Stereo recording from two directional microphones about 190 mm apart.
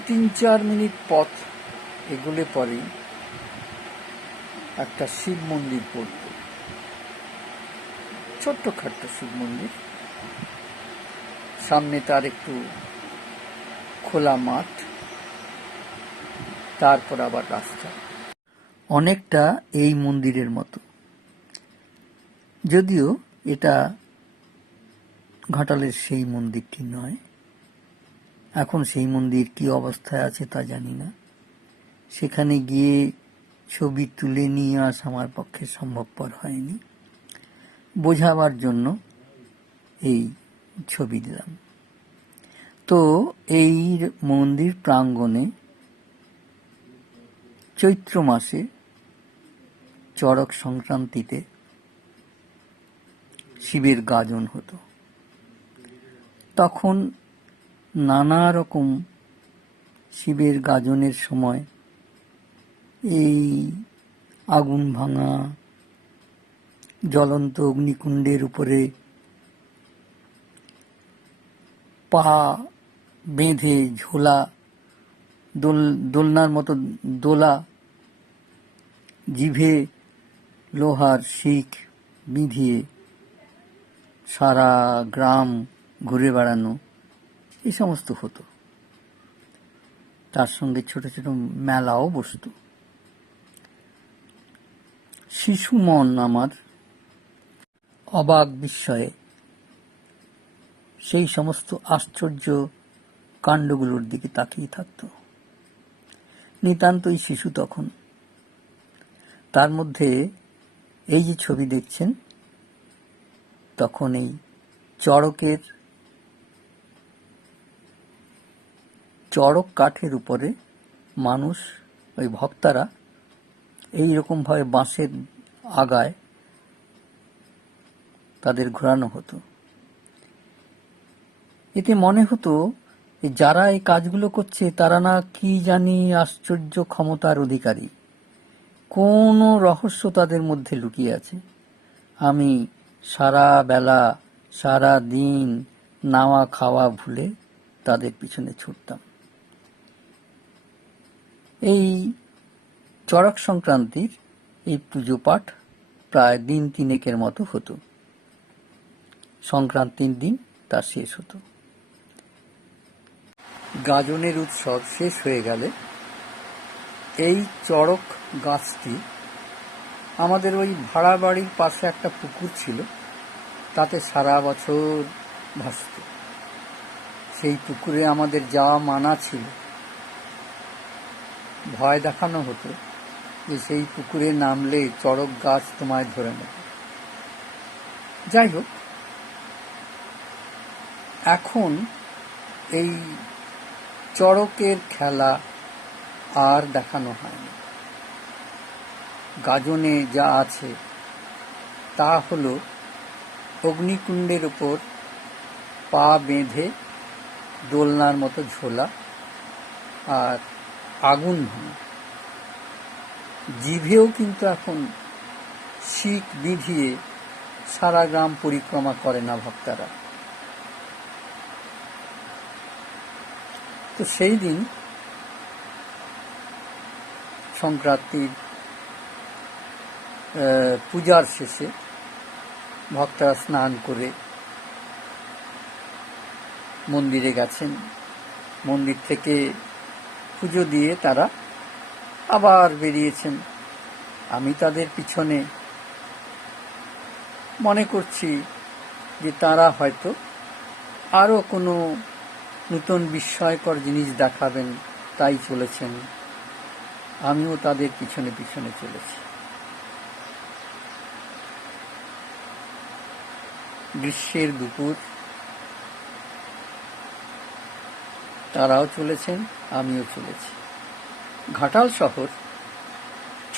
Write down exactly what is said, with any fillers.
তিন চার মিনিট পথ এগুলে পরেই একটা শিব মন্দির পড়ত, ছোট্ট খাট্ট শিব মন্দির। সামনে তার একটু খোলা মাঠ, তারপর আবার রাস্তা, অনেকটা এই মন্দিরের মতো। যদিও এটা ঘাটালের সেই মন্দিরটি নয়, এখন সেই মন্দির কি অবস্থায় আছে তা জানি না। সেখানে গিয়ে ছবি তুলে নিয়ে আসা আমার পক্ষে সম্ভবপর হয়নি, বোঝাবার জন্য এই ছবি দিলাম। তো এই মন্দির প্রাঙ্গণে চৈত্র মাসে চড়ক সংক্রান্তিতে শিবের গাজন হতো। তখন নানা রকম শিবের গাজনের সময় এই আগুন ভাঙা, জ্বলন্ত অগ্নিকুণ্ডের উপরে পা বেঁধে ঝোলা, দোল দোলনার মতো দোলা, জিভে লোহার শিখ বিঁধিয়ে সারা গ্রাম ঘুরে বেড়ানো, এই সমস্ত হতো। তার সঙ্গে ছোট ছোট মেলাও বসত। শিশু মন আমার অবাক বিস্ময়ে সেই সমস্ত আশ্চর্য কাণ্ডগুলোর দিকে তাকিয়ে থাকত। নিতান্তই শিশু তখন। তার মধ্যে এই যে ছবি দেখছেন, তখন এই চড়কের চড়ক কাঠের উপরে মানুষ, ওই ভক্তরা এইরকম ভাবে বাঁশের আগায় তাদের ঘোরানো হতো। এতে মনে হতো যারা এই কাজগুলো করছে তারা না কি জানি আশ্চর্য ক্ষমতার অধিকারী, কোন রহস্য তাদের মধ্যে লুকিয়ে আছে। আমি সারা বেলা সারা দিন নাওয়া খাওয়া ভুলে তাদের পিছনে ছুটতাম। এই চড়ক সংক্রান্তির এই পুজো পাঠ প্রায় দিন তিনেকের মতো হতো। সংক্রান্তির দিন তা শেষ হতো। গাজনের উৎসব শেষ হয়ে গেলে এই চড়ক গাছটি আমাদের ওই ভাড়া বাড়ির পাশে একটা পুকুর ছিল, তাতে সারা বছর ভাসত। সেই পুকুরে আমাদের যাওয়া মানা ছিল। ভয় দেখানো হতো যে সেই পুকুরে নামলে চড়ক গাছ তোমায় ধরে নেবে। যাই হোক, এখন এই চড়কের খেলা আর দেখানো হয় না। গাজনে যা আছে তা হলো অগ্নিকুণ্ডের উপর পা বেঁধে দোলনার মতো ঝোলা আর আগুন ভাঙা। জিভেও কিন্তু এখন শিখ বিধিয়ে সারা গ্রাম পরিক্রমা করে না ভক্তরা। তো সেই দিন সংক্রান্তির পূজার শেষে ভক্তরা স্নান করে মন্দিরে গেছেন। মন্দির থেকে পুজো দিয়ে তারা আবার বেরিয়েছেন। আমি তাদের পিছনে। মনে করছি যে তারা হয়তো আরও কোনো নতুন বিস্ময়কর জিনিস দেখাবেন, তাই চলেছেন। আমিও তাদের পিছনে পিছনে চলেছি। গ্রীষ্মের দুপুর, তারাও চলেছেন, আমিও চলেছি। ঘাটাল শহর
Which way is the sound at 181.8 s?
15° left (ahead or behind).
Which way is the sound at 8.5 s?
15° left (ahead or behind).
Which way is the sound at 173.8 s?
15° left (ahead or behind).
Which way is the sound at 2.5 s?
10° left (ahead or behind).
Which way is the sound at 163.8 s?
10° left (ahead or behind).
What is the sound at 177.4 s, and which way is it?
Speech, 15° left (ahead or behind).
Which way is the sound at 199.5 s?
15° left (ahead or behind).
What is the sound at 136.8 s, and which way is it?
Speech, 15° right (ahead or behind).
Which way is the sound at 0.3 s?
15° left (ahead or behind).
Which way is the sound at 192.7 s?
15° left (ahead or behind).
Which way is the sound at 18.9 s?
15° right (ahead or behind).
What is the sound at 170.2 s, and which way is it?
Speech, 15° left (ahead or behind).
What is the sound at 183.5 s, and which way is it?
Speech, 15° left (ahead or behind).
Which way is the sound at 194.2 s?
15° left (ahead or behind).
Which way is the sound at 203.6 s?
15° left (ahead or behind).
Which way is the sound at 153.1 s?
15° right (ahead or behind).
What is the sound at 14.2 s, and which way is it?
Speech, 15° left (ahead or behind).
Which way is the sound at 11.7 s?
15° left (ahead or behind).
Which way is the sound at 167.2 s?
15° left (ahead or behind).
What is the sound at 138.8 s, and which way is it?
Speech, 15° right (ahead or behind).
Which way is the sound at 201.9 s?
15° left (ahead or behind).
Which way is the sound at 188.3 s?
15° left (ahead or behind).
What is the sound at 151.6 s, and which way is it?
Speech, 20° right (ahead or behind).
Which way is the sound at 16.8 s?
10° left (ahead or behind).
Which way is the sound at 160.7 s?
20° right (ahead or behind).